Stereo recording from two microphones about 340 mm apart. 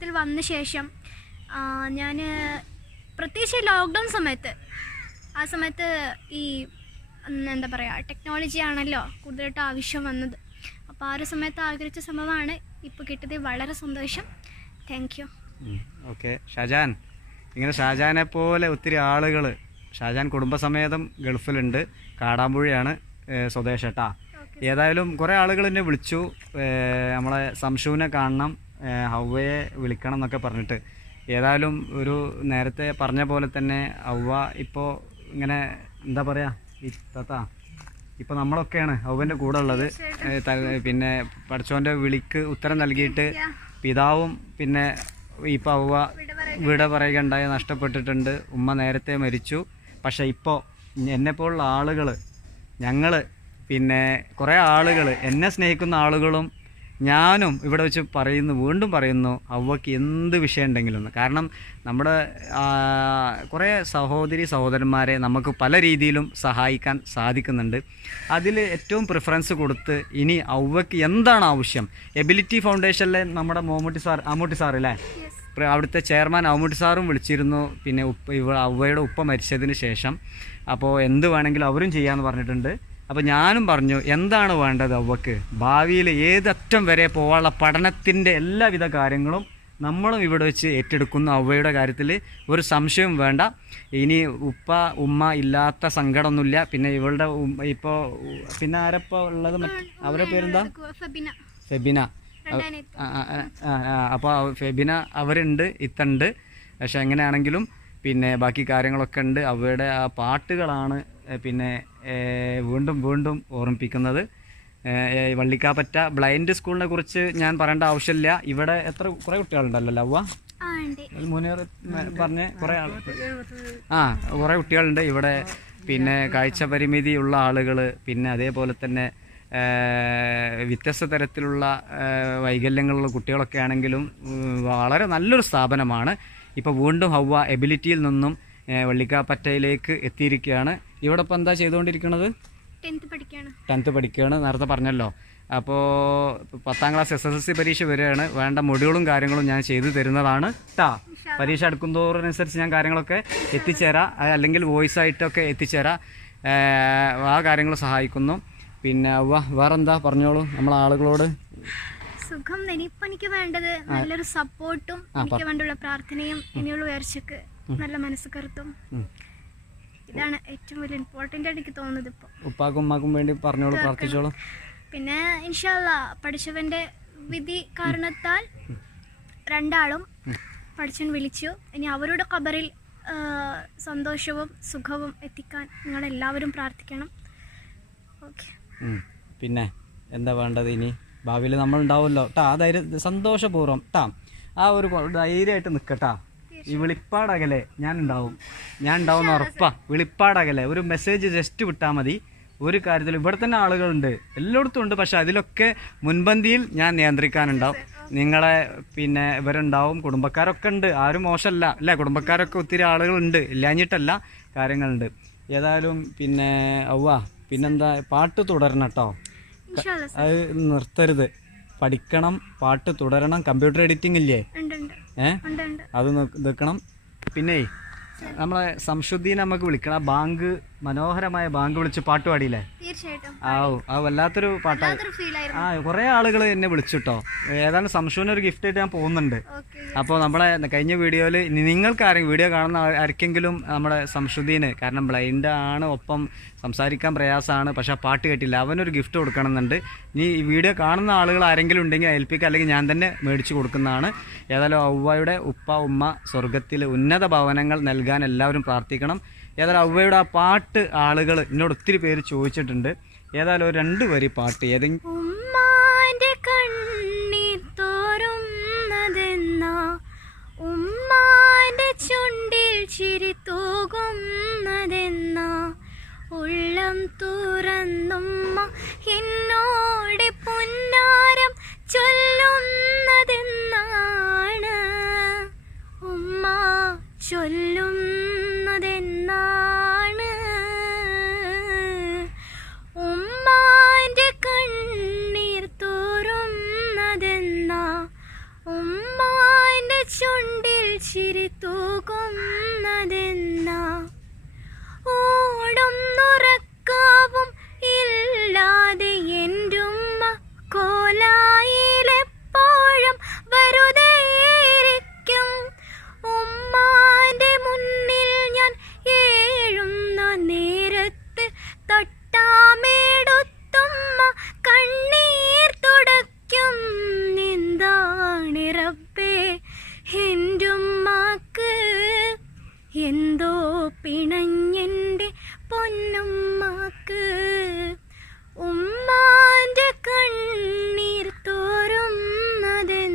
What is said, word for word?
ഇതിൽ വന്ന ശേഷം ഞാൻ പ്രത്യേകിച്ച് ലോക്ക്ഡൗൺ സമയത്ത് ആ സമയത്ത് ഈ എന്താ പറയുക ടെക്നോളജി ആണല്ലോ കൂടുതലായിട്ട് ആവശ്യം വന്നത്. അപ്പോൾ ആ ഒരു സമയത്ത് ആഗ്രഹിച്ച സംഭവമാണ് ഇപ്പോൾ കിട്ടിയത്. വളരെ സന്തോഷം. Thank you. ഓക്കെ ഷാജാൻ, ഇങ്ങനെ ഷാജാനെ പോലെ ഒത്തിരി ആളുകൾ, ഷാജാൻ കുടുംബസമേതം ഗൾഫിലുണ്ട്, കാടാമ്പുഴയാണ് സ്വദേശം കേട്ടാ. ഏതായാലും കുറേ ആളുകൾ എന്നെ വിളിച്ചു, നമ്മളെ സംശുവിനെ കാണണം, ഹവ്വയെ വിളിക്കണം എന്നൊക്കെ പറഞ്ഞിട്ട്. ഏതായാലും ഒരു നേരത്തെ പറഞ്ഞ പോലെ തന്നെ ഹവ്വ ഇപ്പോൾ ഇങ്ങനെ എന്താ പറയുക ഈ താത്ത ഇപ്പോൾ നമ്മളൊക്കെയാണ് ഹവ്വൻ്റെ കൂടെ ഉള്ളത്. പിന്നെ പഠിച്ചോൻ്റെ വിളിക്ക് ഉത്തരം നൽകിയിട്ട് പിതാവും പിന്നെ ഇപ്പോൾ ഹവ്വ വിട പറയുകയുണ്ടായി, നഷ്ടപ്പെട്ടിട്ടുണ്ട്. ഉമ്മ നേരത്തെ മരിച്ചു. പക്ഷേ ഇപ്പോൾ എന്നെപ്പോലുള്ള ആളുകൾ, ഞങ്ങൾ പിന്നെ കുറേ ആളുകൾ, എന്നെ സ്നേഹിക്കുന്ന ആളുകളും ഞാനും ഇവിടെ വെച്ച് പറയുന്നു, വീണ്ടും പറയുന്നു, ഹവ്വയ്ക്ക് എന്ത് വിഷയം ഉണ്ടെങ്കിലും. കാരണം നമ്മുടെ കുറേ സഹോദരി സഹോദരന്മാരെ നമുക്ക് പല രീതിയിലും സഹായിക്കാൻ സാധിക്കുന്നുണ്ട്. അതിൽ ഏറ്റവും പ്രിഫറൻസ് കൊടുത്ത് ഇനി ഹവ്വയ്ക്ക് എന്താണ് ആവശ്യം, എബിലിറ്റി ഫൗണ്ടേഷനിലെ നമ്മുടെ മോമൂട്ടി സാർ, അമ്മൂട്ടി സാറല്ലേ, അവിടുത്തെ ചെയർമാൻ അമ്മൂട്ടി സാറും വിളിച്ചിരുന്നു. പിന്നെ ഉപ്പ ഇവ ഹവ്വയുടെ ഉപ്പ മരിച്ചതിന് ശേഷം അപ്പോൾ എന്ത് വേണമെങ്കിലും അവരും ചെയ്യാമെന്ന് പറഞ്ഞിട്ടുണ്ട്. അപ്പോൾ ഞാനും പറഞ്ഞു എന്താണ് വേണ്ടത് ഹവ്വയ്ക്ക്, ഭാവിയിൽ ഏതറ്റം വരെ പോകാനുള്ള പഠനത്തിൻ്റെ എല്ലാവിധ കാര്യങ്ങളും നമ്മളും ഇവിടെ വെച്ച് ഏറ്റെടുക്കുന്ന ഹവ്വയുടെ കാര്യത്തിൽ ഒരു സംശയവും വേണ്ട. ഇനി ഉപ്പ ഉമ്മ ഇല്ലാത്ത സങ്കടമൊന്നുമില്ല. പിന്നെ ഇവളുടെ ഇപ്പോൾ പിന്നെ ആരപ്പോൾ ഉള്ളത്, അവരുടെ പേരെന്താ, ഫെബിന. അപ്പോൾ ഫെബിന അവരുണ്ട്, ഇത്തുണ്ട്. പക്ഷെ എങ്ങനെയാണെങ്കിലും പിന്നെ ബാക്കി കാര്യങ്ങളൊക്കെ ഉണ്ട്. അവയുടെ ആ പാട്ടുകളാണ് പിന്നെ വീണ്ടും വീണ്ടും ഓർമ്മിപ്പിക്കുന്നത്. വള്ളിക്കാപ്പറ്റ ബ്ലൈൻഡ് സ്കൂളിനെ കുറിച്ച് ഞാൻ പറയേണ്ട ആവശ്യമില്ല. ഇവിടെ എത്ര കുറേ കുട്ടികളുണ്ടല്ലോ അവ്വ, മുനേർ പറഞ്ഞ കുറേ ആൾ ആ കുറേ കുട്ടികളുണ്ട് ഇവിടെ. പിന്നെ കാഴ്ച പരിമിതിയുള്ള ആളുകൾ, പിന്നെ അതേപോലെ തന്നെ വ്യത്യസ്ത തരത്തിലുള്ള വൈകല്യങ്ങളുള്ള കുട്ടികളൊക്കെ ആണെങ്കിലും വളരെ നല്ലൊരു സ്ഥാപനമാണ്. ഇപ്പോൾ വീണ്ടും ഹവ്വ എബിലിറ്റിയിൽ നിന്നും വള്ളിക്കാപ്പറ്റയിലേക്ക് എത്തിയിരിക്കുകയാണ്. ഇവിടെ ഇപ്പോൾ എന്താ ചെയ്തുകൊണ്ടിരിക്കുന്നത്? ടെൻത്ത് പഠിക്കുകയാണ്. ടെൻത്ത് പഠിക്കുകയാണ് നേരത്തെ പറഞ്ഞല്ലോ. അപ്പോൾ പത്താം class S S L C പരീക്ഷ വരികയാണ്. വേണ്ട മൊഡ്യൂളും കാര്യങ്ങളും ഞാൻ ചെയ്തു തരുന്നതാണ് ട്ടാ. പരീക്ഷ അടുക്കുന്തോറിനനുസരിച്ച് ഞാൻ കാര്യങ്ങളൊക്കെ എത്തിച്ചേരാം, അല്ലെങ്കിൽ വോയിസ് ആയിട്ടൊക്കെ എത്തിച്ചേരാം. ആ കാര്യങ്ങൾ സഹായിക്കുന്നു. പിന്നെ അവ വേറെന്താ പറഞ്ഞോളൂ നമ്മളെ ആളുകളോട്. സുഖം. ഇനിയിപ്പോൾ എനിക്ക് വേണ്ടത് നല്ലൊരു സപ്പോർട്ടും എനിക്ക് വേണ്ടിയുള്ള പ്രാർത്ഥനയും ഇനിയുള്ള ഉയർച്ചക്ക് നല്ല മനസ്സ് കരുത്തും. ഇതാണ് ഏറ്റവും വലിയ ഇമ്പോർട്ടൻ്റ് ആയിട്ട് എനിക്ക് തോന്നുന്നത്. ഇപ്പോൾ ഉപ്പാക്കും ഉമ്മാക്കും വേണ്ടി പറഞ്ഞോളൂ, പ്രാർത്ഥിച്ചോളൂ. പിന്നെ ഇൻഷാ അല്ലാഹ് പഠിച്ചവൻ്റെ വിധി കാരണത്താൽ രണ്ടാളും പഠിച്ചവൻ വിളിച്ചു. ഇനി അവരുടെ ഖബറിൽ സന്തോഷവും സുഖവും എത്തിക്കാൻ നിങ്ങളെല്ലാവരും പ്രാർത്ഥിക്കണം. പിന്നെ എന്താ വേണ്ടത് ഇനി ഭാവിയിൽ നമ്മൾ ഉണ്ടാവുമല്ലോ കേട്ടാ. ആ ധൈര്യം സന്തോഷപൂർവ്വം കേട്ടാ, ആ ഒരു ധൈര്യമായിട്ട് നിൽക്കട്ടാ. ഈ വിളിപ്പാടകലെ ഞാൻ ഉണ്ടാവും, ഞാൻ ഉണ്ടാവും ഉറപ്പാ. വിളിപ്പാടകലെ ഒരു മെസ്സേജ് ജസ്റ്റ് വിട്ടാൽ മതി. ഒരു കാര്യത്തിൽ ഇവിടെ തന്നെ ആളുകളുണ്ട്, എല്ലായിടത്തും ഉണ്ട്. പക്ഷെ അതിലൊക്കെ മുൻപന്തിയിൽ ഞാൻ നിയന്ത്രിക്കാനുണ്ടാവും. നിങ്ങളെ പിന്നെ ഇവരുണ്ടാവും, കുടുംബക്കാരൊക്കെ ഉണ്ട്, ആരും മോശമല്ല അല്ലേ, കുടുംബക്കാരൊക്കെ ഒത്തിരി ആളുകളുണ്ട്, ഇല്ലാഞ്ഞിട്ടല്ല, കാര്യങ്ങളുണ്ട്. ഏതായാലും പിന്നെ ഔവ്വ പിന്നെന്താ, പാട്ട് തുടരണം കേട്ടോ, അത് നിർത്തരുത്, പഠിക്കണം, പാട്ട് തുടരണം. കമ്പ്യൂട്ടർ എഡിറ്റിംഗ് ഇല്ലേ, ഏഹ് അത് നിൽക്കണം. പിന്നെ നമ്മളെ സംശുദ്ധീനെ നമുക്ക് വിളിക്കണം. ആ ബാങ്ക്, മനോഹരമായ ബാങ്ക് വിളിച്ച് പാട്ട് പാടിയില്ലേ, ആവും ആ വല്ലാത്തൊരു പാട്ടാണ്. ആ കുറേ ആളുകൾ എന്നെ വിളിച്ചിട്ടോ. ഏതാണ്ട് സംശുവിന് ഒരു ഗിഫ്റ്റ് ആയിട്ട് ഞാൻ പോകുന്നുണ്ട്. അപ്പോൾ നമ്മളെ കഴിഞ്ഞ വീഡിയോയിൽ നിങ്ങൾക്ക് ആരെങ്കിലും വീഡിയോ കാണുന്ന ആർക്കെങ്കിലും നമ്മുടെ സംശുദ്ധീന്, കാരണം ബ്ലൈൻഡ് ആണ്, ഒപ്പം സംസാരിക്കാൻ പ്രയാസമാണ്, പക്ഷെ ആ പാട്ട് കേട്ടില്ല, അവനൊരു ഗിഫ്റ്റ് കൊടുക്കണമെന്നുണ്ട്. ഇനി ഈ വീഡിയോ കാണുന്ന ആളുകൾ ആരെങ്കിലും ഉണ്ടെങ്കിൽ ഏൽപ്പിക്കുക, അല്ലെങ്കിൽ ഞാൻ തന്നെ മേടിച്ച് കൊടുക്കുന്നതാണ്. ഏതായാലും ഔവ്വയുടെ ഉപ്പ ഉമ്മ സ്വർഗത്തിൽ ഉന്നത ഭവനങ്ങൾ നൽകാൻ എല്ലാവരും പ്രാർത്ഥിക്കണം. ഏതായാലും ഔവ്വയുടെ ആ പാട്ട് ആളുകൾ എന്നോട് ഒത്തിരി പേര് ചോദിച്ചിട്ടുണ്ട്. ഏതായാലും ഒരു രണ്ട് വരി പാട്ട് ഏതെങ്കിലും. ഉമ്മാന്റെ കണ്ണീർ തോറുന്നതെന്നാ, ഉമ്മാന്റെ ചുണ്ടിൽ ചിരി തൂകുന്നതെന്നാ, ഉള്ളം തുറന്നുമ്മ എന്നോട് പുന്നാരം ചൊല്ലുന്നതെന്നാണ്, ഉമ്മ ചൊല്ലുന്നതെന്നാണ്. ഉമ്മാന്റെ കണ്ണീർ തോറുന്നതെന്നാ, ഉമ്മാന്റെ ചുണ്ടിൽ ചിരി തൂകുന്നതെന്നാ, ഓടുന്നുറക്കാവും ഇല്ലാതെ എന്റുമ്മ കോലായിലെപ്പോഴും വെറുതെ ഇരിക്കും. ഉമ്മാന്റെ മുന്നിൽ ഞാൻ ഏഴുന്ന നേരത്ത് തൊട്ടാമെടുത്തുമ്മ കണ്ണീർ തുടയ്ക്കും. എന്താണ് റബ്ബേ എന്റുമ്മക്ക് എന്തോ പിണഞ്ഞെൻ്റെ പൊന്നുമ്മക്ക്. ഉമ്മാന്റെ കണ്ണീർ തോറുന്നതെന്ന്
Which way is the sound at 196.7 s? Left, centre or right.
Centre.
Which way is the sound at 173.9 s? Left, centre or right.
Centre.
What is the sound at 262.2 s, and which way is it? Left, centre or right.
Child singing, centre.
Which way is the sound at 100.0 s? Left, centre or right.
Centre.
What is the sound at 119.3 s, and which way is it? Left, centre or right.
Speech, centre.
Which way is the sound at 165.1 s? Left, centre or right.
Centre.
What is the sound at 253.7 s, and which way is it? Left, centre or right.
A man's voice, centre.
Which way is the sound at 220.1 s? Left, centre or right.
Centre.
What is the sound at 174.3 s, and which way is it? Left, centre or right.
Speech, centre.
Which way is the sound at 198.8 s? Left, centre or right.
Centre.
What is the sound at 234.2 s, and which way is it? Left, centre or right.
A man's voice, centre.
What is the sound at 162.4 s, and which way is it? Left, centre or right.
Speech, centre.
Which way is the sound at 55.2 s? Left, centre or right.
Centre.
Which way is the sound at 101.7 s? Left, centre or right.
Centre.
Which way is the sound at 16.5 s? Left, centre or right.
Centre.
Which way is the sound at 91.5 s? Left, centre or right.
Centre.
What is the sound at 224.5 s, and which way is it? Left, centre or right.
Speech, centre.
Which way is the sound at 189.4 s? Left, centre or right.
Centre.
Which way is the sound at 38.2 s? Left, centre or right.
Centre.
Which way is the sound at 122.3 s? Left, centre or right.
Centre.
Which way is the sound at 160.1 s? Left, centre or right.
Centre.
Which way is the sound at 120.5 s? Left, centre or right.
Centre.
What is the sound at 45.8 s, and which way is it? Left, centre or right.
Speech, centre.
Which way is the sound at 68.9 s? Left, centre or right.
Centre.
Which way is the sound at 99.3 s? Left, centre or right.
Left.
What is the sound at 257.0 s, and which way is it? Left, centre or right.
A man's voice, centre.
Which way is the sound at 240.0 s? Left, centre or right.
Centre.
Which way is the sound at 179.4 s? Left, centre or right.
Centre.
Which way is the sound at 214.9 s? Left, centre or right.
Left.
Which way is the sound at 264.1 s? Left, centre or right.
Centre.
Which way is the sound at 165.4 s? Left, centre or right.
Centre.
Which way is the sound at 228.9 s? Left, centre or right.
Centre.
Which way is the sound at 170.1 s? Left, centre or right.
Centre.